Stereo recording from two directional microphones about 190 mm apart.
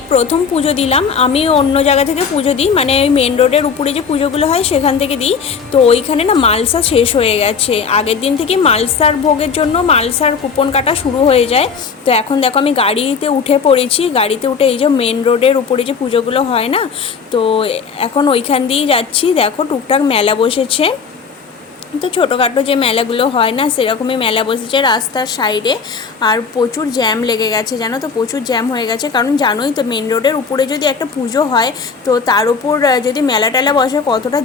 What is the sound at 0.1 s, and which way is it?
A woman's voice, 35° left (ahead or behind).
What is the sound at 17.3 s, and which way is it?
A woman's voice, 30° left (ahead or behind).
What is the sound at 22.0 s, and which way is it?
A woman's voice, 30° left (ahead or behind).